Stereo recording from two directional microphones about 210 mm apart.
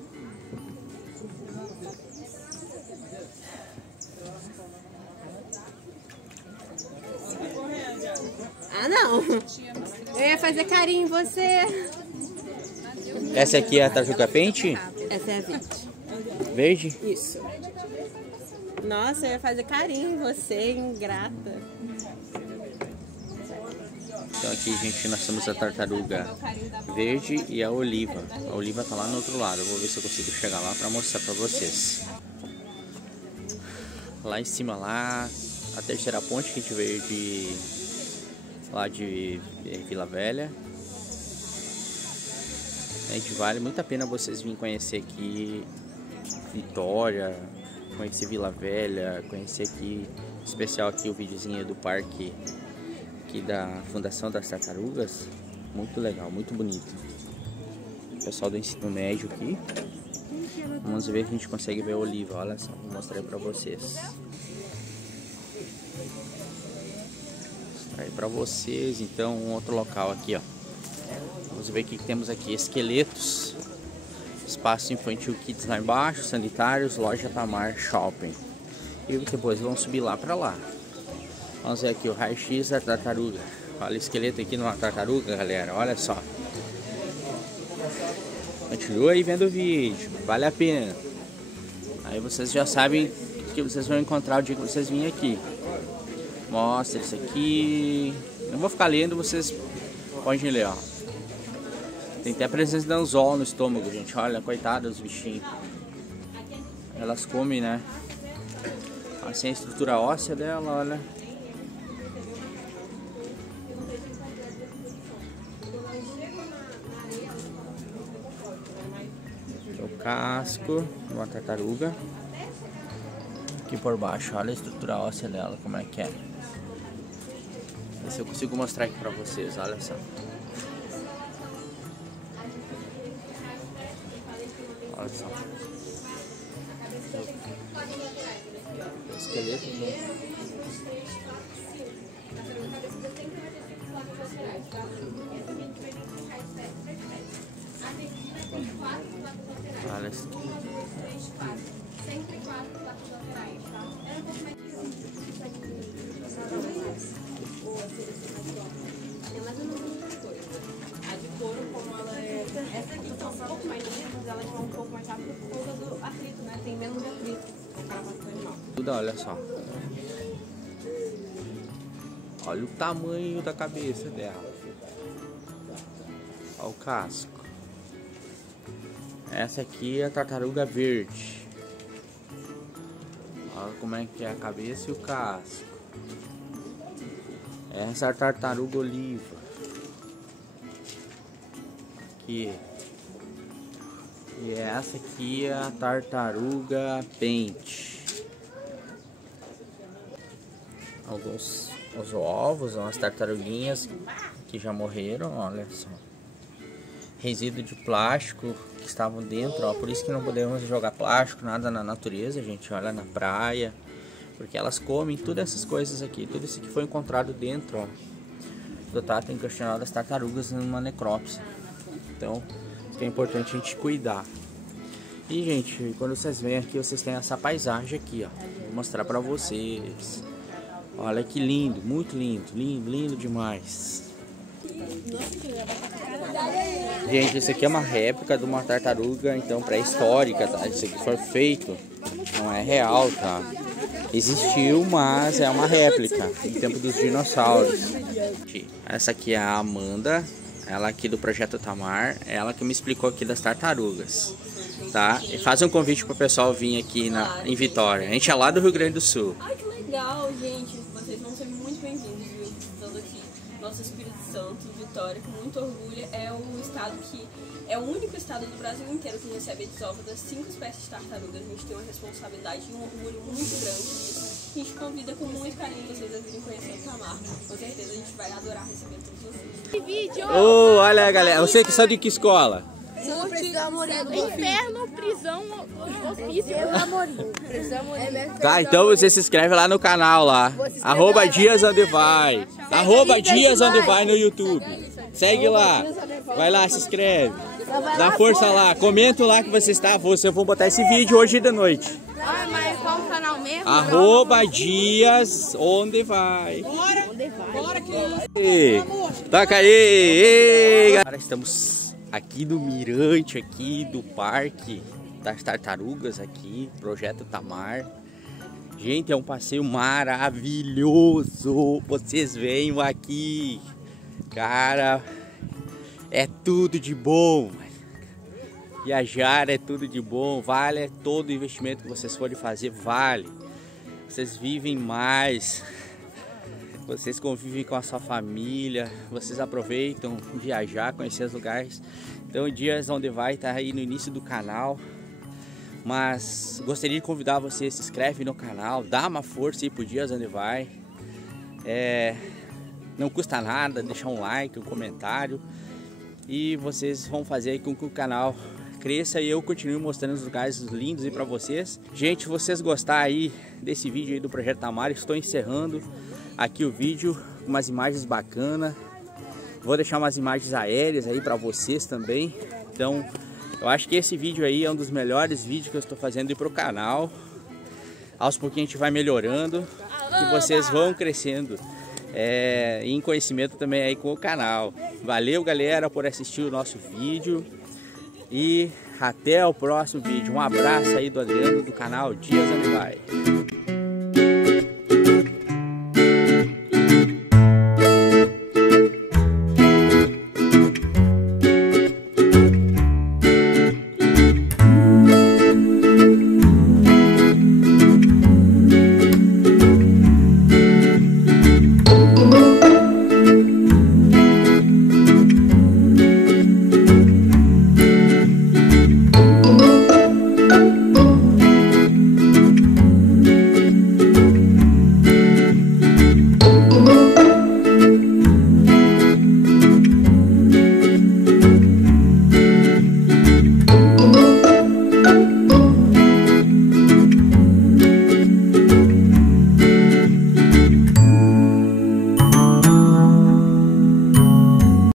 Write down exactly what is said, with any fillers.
Ah, não. Eu ia fazer carinho em você. Essa aqui é a Tartaruga Pente? Essa é a verde. Verde? Isso. Nossa, eu ia fazer carinho em você, ingrata. Então aqui, gente, nós temos a tartaruga verde e a oliva. A oliva tá lá no outro lado. Eu vou ver se eu consigo chegar lá para mostrar para vocês. Lá em cima, lá, a terceira ponte que a gente veio de lá de Vila Velha. A gente vale muito a pena vocês virem conhecer aqui Vitória, conhecer Vila Velha, conhecer aqui, em especial aqui o videozinho do parque aqui da Fundação das Tartarugas. Muito legal, muito bonito. O pessoal do ensino médio aqui. Vamos ver se a gente consegue ver a oliva. Olha só, vou mostrar aí pra vocês. Aí pra vocês, então, um outro local aqui, ó. Vamos ver o que temos aqui. Esqueletos. Espaço Infantil Kids lá embaixo. Sanitários, Loja Tamar Shopping. E depois vamos subir lá pra lá. Vamos ver aqui o raio-x da tartaruga. Olha o esqueleto aqui numa tartaruga, galera. Olha só. Continua aí vendo o vídeo. Vale a pena. Aí vocês já sabem que vocês vão encontrar o dia que vocês virem aqui. Mostra isso aqui. Não vou ficar lendo, vocês podem ler, ó. Tem até a presença de anzol no estômago, gente. Olha, coitado dos bichinhos. Elas comem, né? Assim a estrutura óssea dela, olha. Aqui é o casco de uma tartaruga. Aqui por baixo, olha a estrutura óssea dela, como é que é. Ver se eu consigo mostrar aqui pra vocês, olha só. Olha só. O esqueleto do... Olha só. A de couro, como ela é... Essa aqui são um pouco mais lindas, elas vão um pouco mais rápido por conta do atrito, né? Tem menos atrito com o caravaggio do animal. Tudo, olha só. Olha o tamanho da cabeça dela. Olha o casco. Essa aqui é a tartaruga verde. Olha como é que é a cabeça e o casco. Essa é a tartaruga oliva. Aqui. E essa aqui é a tartaruga pente. Alguns os ovos, umas tartaruguinhas que já morreram, olha só. Resíduo de plástico que estavam dentro, ó. Por isso que não podemos jogar plástico, nada na natureza, gente. Olha, na praia. Porque elas comem todas essas coisas aqui. Tudo isso que foi encontrado dentro, ó, do tata intestinal das tartarugas numa necrópsia. Então, é importante a gente cuidar. E, gente, quando vocês vêm aqui, vocês têm essa paisagem aqui, ó. Vou mostrar pra vocês. Olha que lindo, muito lindo, lindo, lindo demais. Gente, isso aqui é uma réplica de uma tartaruga, então, pré-histórica, tá? Isso aqui foi feito, não é real, tá? Existiu, mas é uma réplica, no tempo dos dinossauros. Essa aqui é a Amanda, ela aqui do Projeto Tamar, ela que me explicou aqui das tartarugas, tá? E faz um convite pro pessoal vir aqui na, em Vitória. A gente é lá do Rio Grande do Sul. Ai, que legal, gente. Vocês vão ser muito bem-vindos, viu? Estando aqui. Nosso Espírito Santo, Vitória, com muito orgulho, é o estado que é o único estado do Brasil inteiro que recebe a desova das cinco espécies de tartarugas. A gente tem uma responsabilidade e um orgulho muito grande disso. A gente convida com muito carinho vocês a virem conhecer o Tamar. Com certeza a gente vai adorar receber todos vocês. Que vídeo! Oh, olha, galera, você que sabe de que escola? Inferno, prisão, hospício. Tá, então você se inscreve lá no canal lá. Arroba Dias Onde Vai. Arroba Dias Onde Vai no YouTube. Segue lá. Vai lá, se inscreve. Dá força lá. Comenta lá que você está. Você vou botar esse vídeo hoje de noite. Ah, mas qual o canal mesmo? Arroba Dias Onde Vai. Bora, bora que... Toca aí. Agora estamos aqui no mirante aqui do Parque das Tartarugas aqui, Projeto Tamar. Gente, é um passeio maravilhoso. Vocês venham aqui. Cara, é tudo de bom. Viajar é tudo de bom. Vale todo o investimento que vocês forem fazer, vale. Vocês vivem mais. Vocês convivem com a sua família, vocês aproveitam viajar, conhecer os lugares. Então, Dias Onde Vai estar aí no início do canal. Mas gostaria de convidar você, se inscreve no canal, dá uma força aí pro Dias Onde Vai. É, não custa nada, deixar um like, um comentário. E vocês vão fazer aí com que o canal cresça e eu continue mostrando os lugares lindos aí pra vocês. Gente, se vocês gostarem aí desse vídeo aí do Projeto Tamar, estou encerrando aqui o vídeo com umas imagens bacanas. Vou deixar umas imagens aéreas aí para vocês também. Então, eu acho que esse vídeo aí é um dos melhores vídeos que eu estou fazendo aí pro canal. Aos pouquinhos a gente vai melhorando e vocês vão crescendo é, em conhecimento também aí com o canal. Valeu, galera, por assistir o nosso vídeo e até o próximo vídeo. Um abraço aí do Adriano do canal Dias Onde Vai.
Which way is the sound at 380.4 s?
Centre (ahead or behind).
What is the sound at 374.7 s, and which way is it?
Speech, 10° left (ahead or behind).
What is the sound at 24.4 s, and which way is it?
Speech, centre (ahead or behind).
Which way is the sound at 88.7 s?
5° left (ahead or behind).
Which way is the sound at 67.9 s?
5° left (ahead or behind).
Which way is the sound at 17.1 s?
45° right (ahead or behind).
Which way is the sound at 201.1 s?
10° right (ahead or behind).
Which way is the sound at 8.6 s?
50° right (ahead or behind).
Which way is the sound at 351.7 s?
Centre (ahead or behind).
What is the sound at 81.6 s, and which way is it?
Speech, 20° left (ahead or behind).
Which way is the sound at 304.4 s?
30° left (ahead or behind).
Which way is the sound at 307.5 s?
25° left (ahead or behind).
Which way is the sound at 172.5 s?
5° left (ahead or behind).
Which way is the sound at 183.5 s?
5° left (ahead or behind).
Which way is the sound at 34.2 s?
Centre (ahead or behind).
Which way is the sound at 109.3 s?
5° left (ahead or behind).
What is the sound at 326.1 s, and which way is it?
A man's voice, centre (ahead or behind).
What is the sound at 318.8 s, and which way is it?
A man's voice, 5° left (ahead or behind).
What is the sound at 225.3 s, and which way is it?
Speech, 5° left (ahead or behind).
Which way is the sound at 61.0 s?
5° left (ahead or behind).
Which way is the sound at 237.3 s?
10° left (ahead or behind).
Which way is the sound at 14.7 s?
55° right (ahead or behind).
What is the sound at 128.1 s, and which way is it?
Speech, centre (ahead or behind).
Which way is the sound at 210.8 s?
10° left (ahead or behind).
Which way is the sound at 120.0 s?
5° left (ahead or behind).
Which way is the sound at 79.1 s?
10° left (ahead or behind).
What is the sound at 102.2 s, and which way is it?
Speech, 5° left (ahead or behind).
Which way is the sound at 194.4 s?
15° left (ahead or behind).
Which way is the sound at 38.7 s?
5° left (ahead or behind).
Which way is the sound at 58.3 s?
5° left (ahead or behind).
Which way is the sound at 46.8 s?
10° left (ahead or behind).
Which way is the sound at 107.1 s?
5° left (ahead or behind).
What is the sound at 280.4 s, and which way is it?
Speech, 10° left (ahead or behind).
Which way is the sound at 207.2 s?
5° left (ahead or behind).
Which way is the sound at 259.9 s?
5° left (ahead or behind).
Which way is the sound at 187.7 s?
20° left (ahead or behind).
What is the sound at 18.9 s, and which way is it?
A woman's voice, 50° right (ahead or behind).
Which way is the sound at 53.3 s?
Centre (ahead or behind).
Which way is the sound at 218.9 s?
5° left (ahead or behind).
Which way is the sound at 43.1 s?
5° left (ahead or behind).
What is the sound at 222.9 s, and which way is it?
Speech, 10° left (ahead or behind).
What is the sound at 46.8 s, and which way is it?
Speech, 10° left (ahead or behind).